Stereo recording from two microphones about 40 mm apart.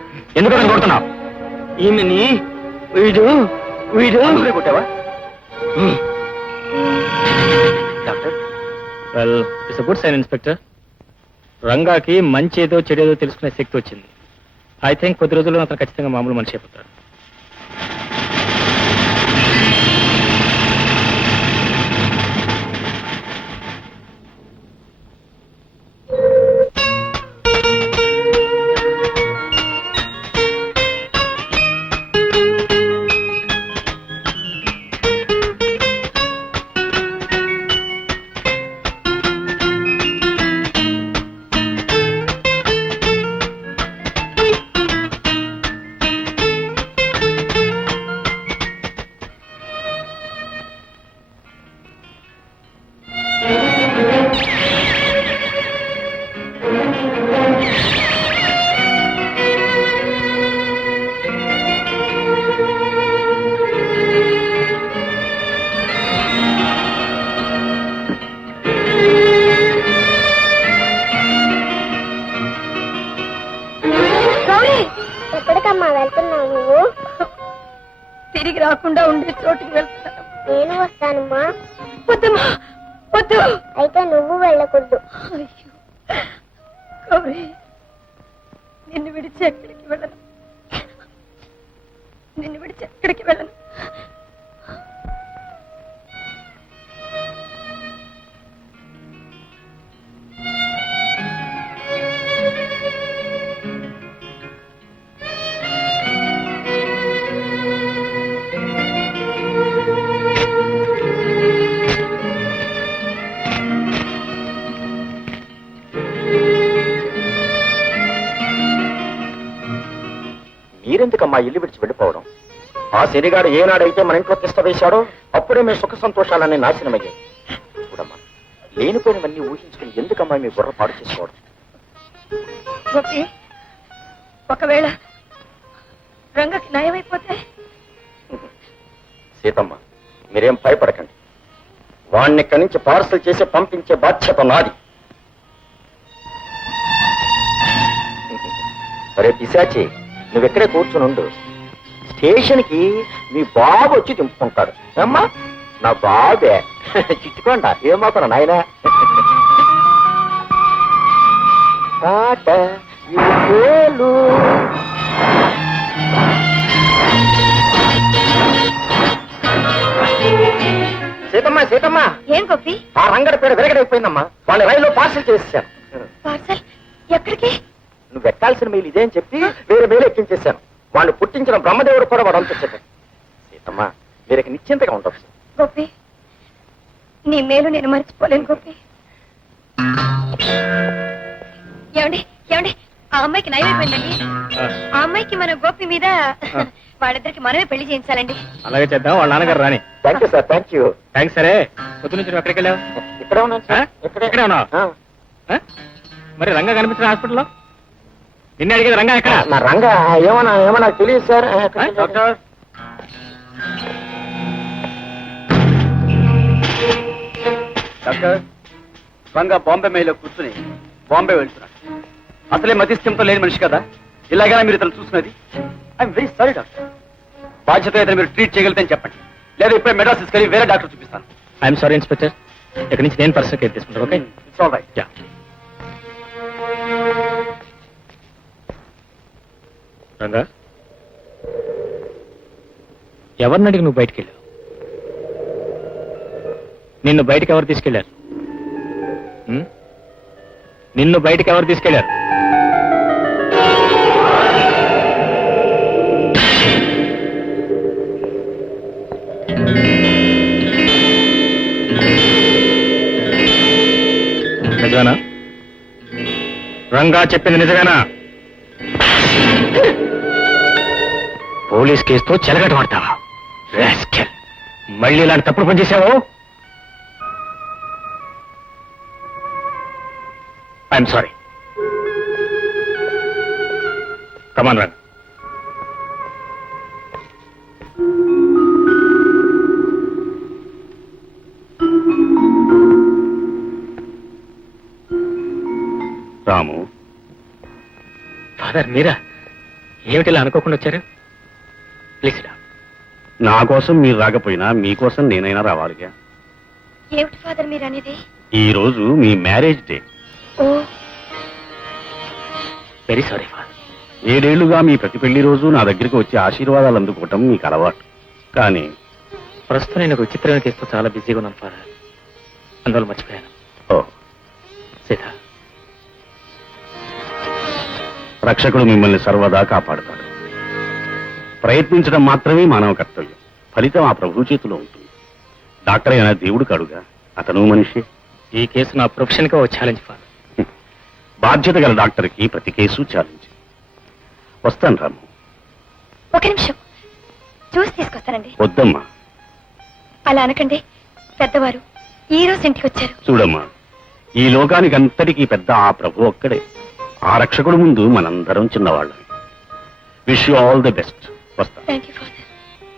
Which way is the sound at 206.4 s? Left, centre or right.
Left.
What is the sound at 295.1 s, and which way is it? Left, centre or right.
Marimba, centre.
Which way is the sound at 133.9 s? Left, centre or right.
Left.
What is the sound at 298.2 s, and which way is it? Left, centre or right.
Music, left.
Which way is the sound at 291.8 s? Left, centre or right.
Left.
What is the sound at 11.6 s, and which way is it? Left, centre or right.
A man's voice, left.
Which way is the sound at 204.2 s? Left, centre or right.
Left.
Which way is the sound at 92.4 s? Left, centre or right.
Left.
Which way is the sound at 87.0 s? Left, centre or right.
Left.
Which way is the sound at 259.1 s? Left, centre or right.
Left.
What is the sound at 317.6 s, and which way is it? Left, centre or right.
Speech, left.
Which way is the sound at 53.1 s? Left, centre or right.
Left.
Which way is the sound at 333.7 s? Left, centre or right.
Left.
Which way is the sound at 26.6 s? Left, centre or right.
Left.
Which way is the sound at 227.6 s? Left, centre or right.
Left.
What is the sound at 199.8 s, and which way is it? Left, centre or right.
Radio, centre.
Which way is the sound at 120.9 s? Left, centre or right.
Left.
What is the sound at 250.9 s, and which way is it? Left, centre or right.
Music, left.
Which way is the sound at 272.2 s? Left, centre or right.
Left.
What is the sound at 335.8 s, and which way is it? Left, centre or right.
Speech, left.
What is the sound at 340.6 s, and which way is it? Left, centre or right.
Music, left.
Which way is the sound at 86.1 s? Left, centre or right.
Left.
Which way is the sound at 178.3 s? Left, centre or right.
Left.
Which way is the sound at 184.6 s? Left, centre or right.
Left.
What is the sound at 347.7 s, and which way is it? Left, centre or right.
Speech, left.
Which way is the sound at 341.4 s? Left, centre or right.
Left.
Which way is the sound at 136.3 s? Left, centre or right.
Left.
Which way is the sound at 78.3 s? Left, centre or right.
Left.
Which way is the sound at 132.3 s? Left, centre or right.
Left.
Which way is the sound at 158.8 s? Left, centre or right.
Left.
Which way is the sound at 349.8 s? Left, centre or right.
Left.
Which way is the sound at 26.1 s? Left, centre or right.
Centre.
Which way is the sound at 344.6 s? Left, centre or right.
Left.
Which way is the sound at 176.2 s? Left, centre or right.
Left.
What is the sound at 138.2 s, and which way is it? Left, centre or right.
Music, centre.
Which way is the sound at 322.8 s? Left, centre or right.
Left.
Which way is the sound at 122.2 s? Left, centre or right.
Left.